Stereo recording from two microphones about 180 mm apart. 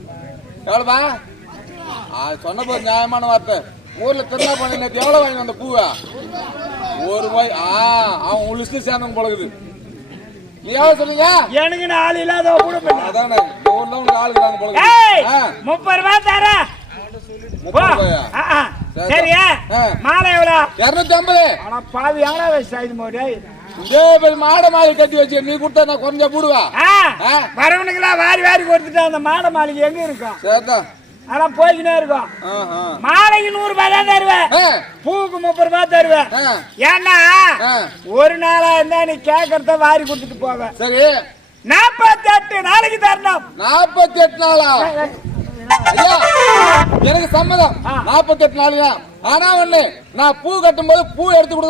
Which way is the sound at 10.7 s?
30° left (ahead or behind).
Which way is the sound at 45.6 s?
Centre (ahead or behind).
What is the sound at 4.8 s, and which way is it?
A man's voice, 30° left (ahead or behind).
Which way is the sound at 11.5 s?
Centre (ahead or behind).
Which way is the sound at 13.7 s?
30° left (ahead or behind).